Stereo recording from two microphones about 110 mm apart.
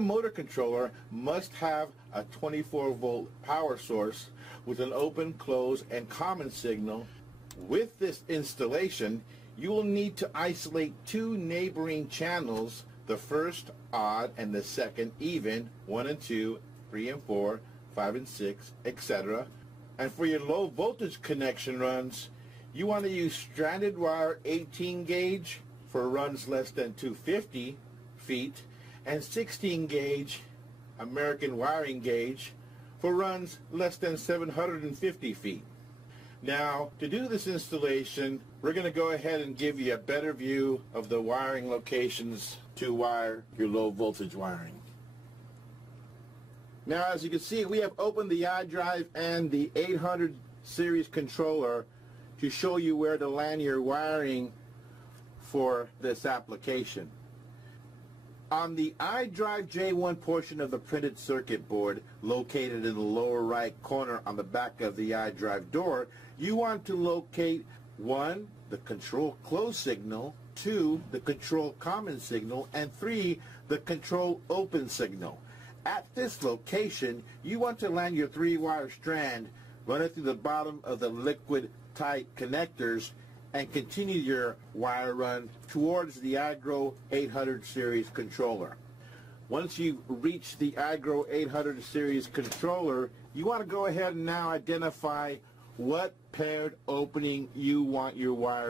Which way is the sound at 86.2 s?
25° left (ahead or behind).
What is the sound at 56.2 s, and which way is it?
Speech, 25° left (ahead or behind).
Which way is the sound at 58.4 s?
30° left (ahead or behind).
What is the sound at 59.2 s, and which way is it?
Speech, 25° left (ahead or behind).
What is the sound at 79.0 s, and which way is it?
A man's voice, 25° left (ahead or behind).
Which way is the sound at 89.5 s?
5° left (ahead or behind).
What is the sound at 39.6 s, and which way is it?
A man's voice, centre (ahead or behind).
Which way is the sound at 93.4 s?
30° left (ahead or behind).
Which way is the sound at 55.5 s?
Centre (ahead or behind).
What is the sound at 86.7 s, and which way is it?
Speech, 35° left (ahead or behind).